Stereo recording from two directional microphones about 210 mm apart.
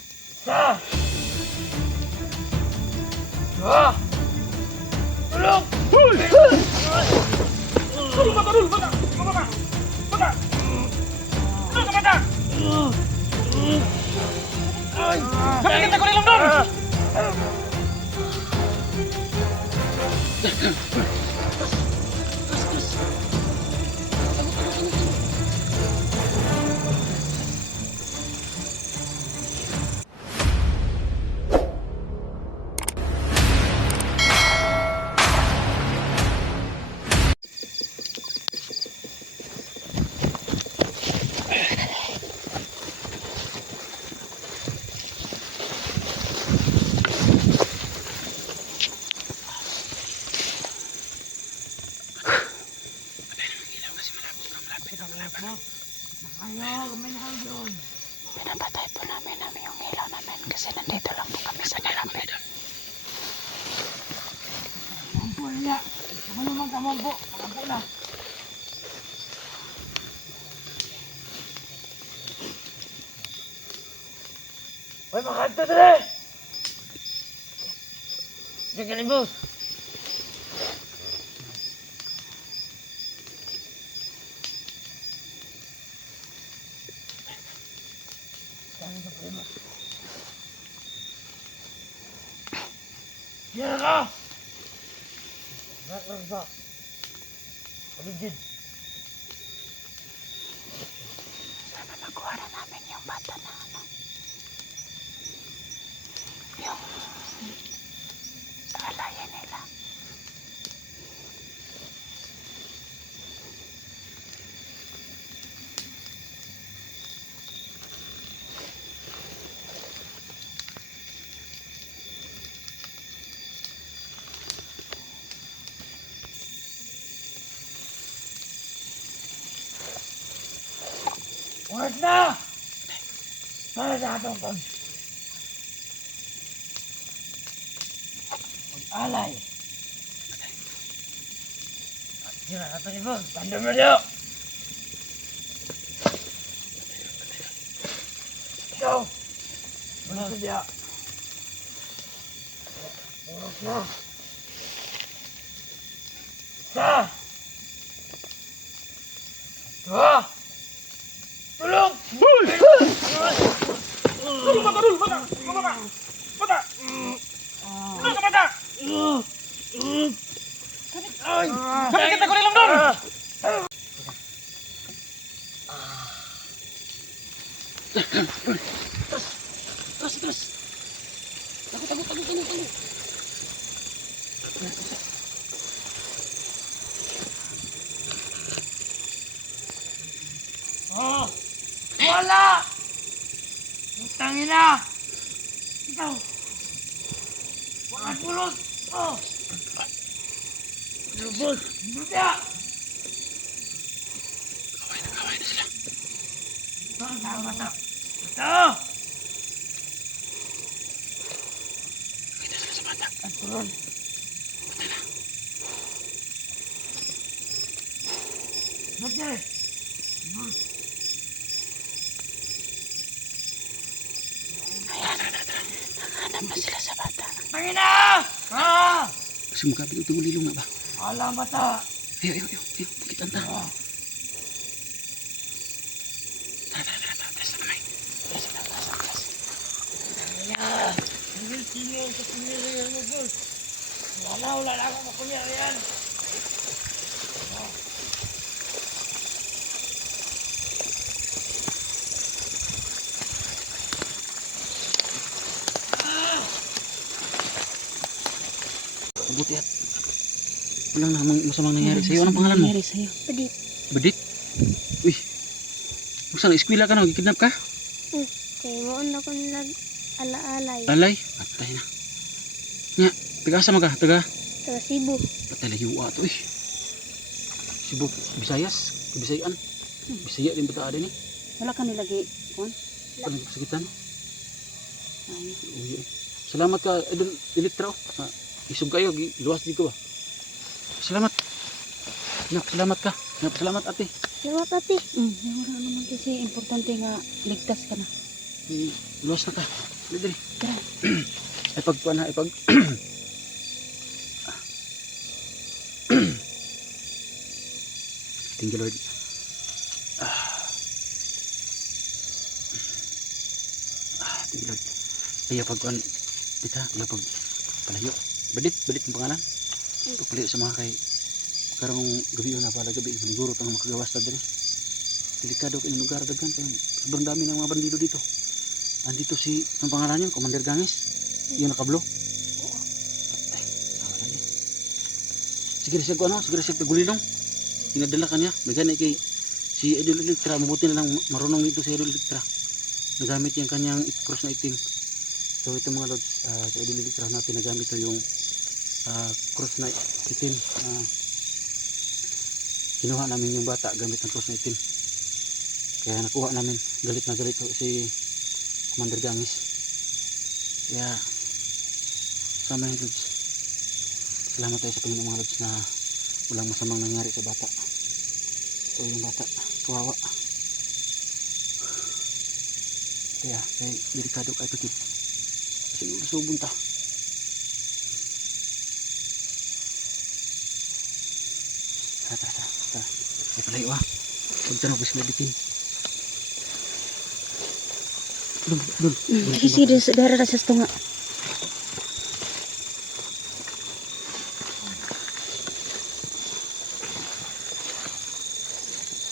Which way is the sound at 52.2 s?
10° left (ahead or behind).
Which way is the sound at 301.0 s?
10° left (ahead or behind).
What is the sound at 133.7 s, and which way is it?
Speech, 5° left (ahead or behind).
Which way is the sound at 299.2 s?
30° left (ahead or behind).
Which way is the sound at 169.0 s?
5° right (ahead or behind).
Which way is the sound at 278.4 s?
15° left (ahead or behind).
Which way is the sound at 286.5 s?
20° left (ahead or behind).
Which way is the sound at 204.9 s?
50° left (ahead or behind).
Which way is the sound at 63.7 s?
15° left (ahead or behind).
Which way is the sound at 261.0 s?
20° left (ahead or behind).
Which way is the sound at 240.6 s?
35° left (ahead or behind).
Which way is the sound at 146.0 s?
Centre (ahead or behind).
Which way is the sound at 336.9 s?
5° left (ahead or behind).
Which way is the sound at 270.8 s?
45° left (ahead or behind).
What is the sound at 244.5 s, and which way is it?
Speech, 30° left (ahead or behind).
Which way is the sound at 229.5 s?
50° left (ahead or behind).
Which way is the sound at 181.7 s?
40° right (ahead or behind).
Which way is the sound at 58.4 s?
15° left (ahead or behind).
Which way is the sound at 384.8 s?
45° left (ahead or behind).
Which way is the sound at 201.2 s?
Centre (ahead or behind).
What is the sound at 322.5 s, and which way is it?
Speech, 20° left (ahead or behind).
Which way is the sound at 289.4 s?
30° left (ahead or behind).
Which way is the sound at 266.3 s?
50° left (ahead or behind).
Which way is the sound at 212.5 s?
50° left (ahead or behind).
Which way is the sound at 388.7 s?
20° left (ahead or behind).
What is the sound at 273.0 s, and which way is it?
Speech, 45° left (ahead or behind).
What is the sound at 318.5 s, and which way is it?
Speech, 5° left (ahead or behind).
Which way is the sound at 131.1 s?
30° left (ahead or behind).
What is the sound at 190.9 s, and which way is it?
Speech, 25° left (ahead or behind).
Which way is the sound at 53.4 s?
55° left (ahead or behind).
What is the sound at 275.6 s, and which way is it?
Speech, 50° left (ahead or behind).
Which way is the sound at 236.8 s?
45° left (ahead or behind).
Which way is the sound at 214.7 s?
50° left (ahead or behind).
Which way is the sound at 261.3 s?
30° left (ahead or behind).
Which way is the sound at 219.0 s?
5° left (ahead or behind).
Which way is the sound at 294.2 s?
20° right (ahead or behind).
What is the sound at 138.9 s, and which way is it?
Speech, 5° left (ahead or behind).